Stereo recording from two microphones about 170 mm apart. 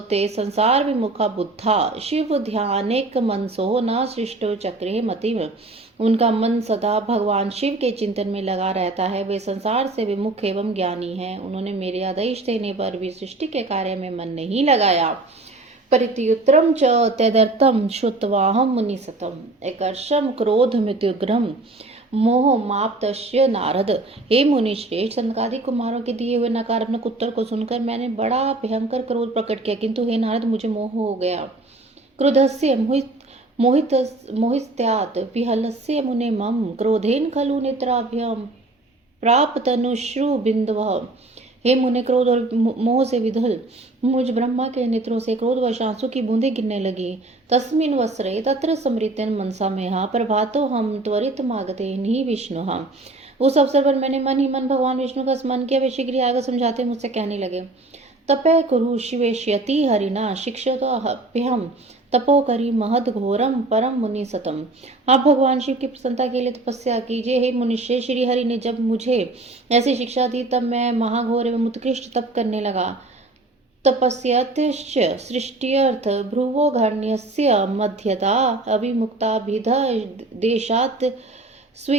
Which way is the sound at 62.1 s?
40° right (ahead or behind).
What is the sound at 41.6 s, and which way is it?
Speech, 40° right (ahead or behind).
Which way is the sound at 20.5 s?
35° right (ahead or behind).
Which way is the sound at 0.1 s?
40° right (ahead or behind).